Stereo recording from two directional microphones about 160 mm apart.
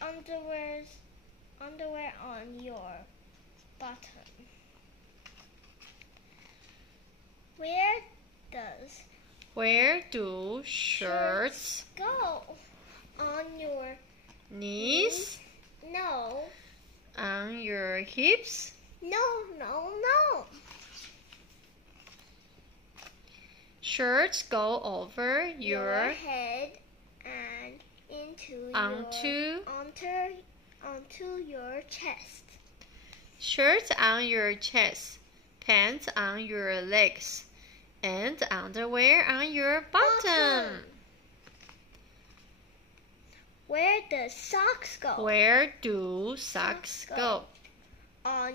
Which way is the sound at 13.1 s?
70° left (ahead or behind).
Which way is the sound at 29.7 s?
65° left (ahead or behind).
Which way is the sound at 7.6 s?
40° left (ahead or behind).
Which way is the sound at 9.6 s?
30° right (ahead or behind).